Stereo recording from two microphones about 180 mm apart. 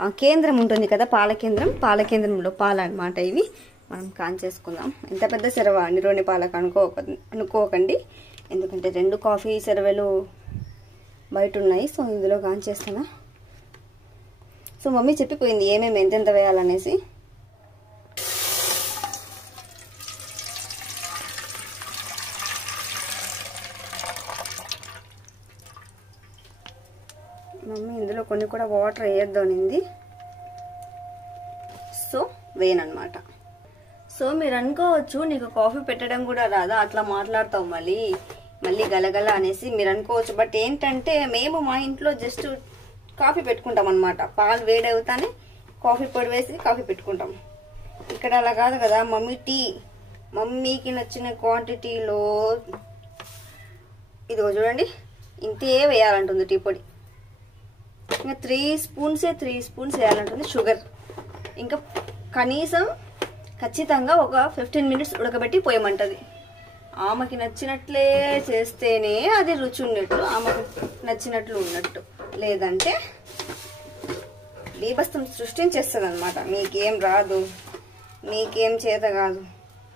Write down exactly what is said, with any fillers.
కేంద్రం ఉంటుంది కదా, పాల కేంద్రం, పాల కేంద్రంలో పాలు అన్నమాట ఇవి. మనం కాంచేసుకుందాం. ఎంత పెద్ద సెరవ నిరోని పాలకు అనుకో అనుకోకండి ఎందుకంటే రెండు కాఫీ సెరవలు బయట ఉన్నాయి. సో ఇందులో కాంచేస్తానా. సో మమ్మీ చెప్పిపోయింది ఏమేమి ఎంతెంత వేయాలనేసి. మమ్మీ ఇందులో కొన్ని కూడా వాటర్ వేయద్దు అనింది. సో వేయనమాట. సో మీరు అనుకోవచ్చు నీకు కాఫీ పెట్టడం కూడా రాదా, అట్లా మాట్లాడతావు మళ్ళీ మళ్ళీ గలగల అనేసి మీరు అనుకోవచ్చు. బట్ ఏంటంటే మేము మా ఇంట్లో జస్ట్ కాఫీ పెట్టుకుంటాం అనమాట. పాలు వేడవుతానే కాఫీ పొడి వేసి కాఫీ పెట్టుకుంటాం. ఇక్కడ అలా కాదు కదా. మమ్మీ టీ మమ్మీకి నచ్చిన క్వాంటిటీలో ఇదిగో చూడండి ఇంతే వేయాలంటుంది టీ పొడి. ఇంకా త్రీ స్పూన్సే త్రీ స్పూన్స్ వేయాలంటుంది షుగర్. ఇంకా కనీసం ఖచ్చితంగా ఒక ఫిఫ్టీన్ మినిట్స్ ఉడకబెట్టి పోయమంటది. ఆమెకి నచ్చినట్లే చేస్తేనే అది రుచి ఉన్నట్టు, ఆమెకు నచ్చినట్లు ఉన్నట్టు. లేదంటే బీభత్సం సృష్టించేస్తుంది అనమాట. మీకేం రాదు, మీకేం చేత కాదు.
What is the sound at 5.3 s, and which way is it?
A woman's voice, 20° right (ahead or behind).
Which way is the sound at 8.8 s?
Centre (ahead or behind).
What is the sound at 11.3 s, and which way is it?
A woman's voice, 20° right (ahead or behind).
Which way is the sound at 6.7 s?
5° right (ahead or behind).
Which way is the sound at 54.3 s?
Centre (ahead or behind).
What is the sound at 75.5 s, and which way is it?
Speech, 10° right (ahead or behind).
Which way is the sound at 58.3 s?
Centre (ahead or behind).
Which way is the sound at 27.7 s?
10° right (ahead or behind).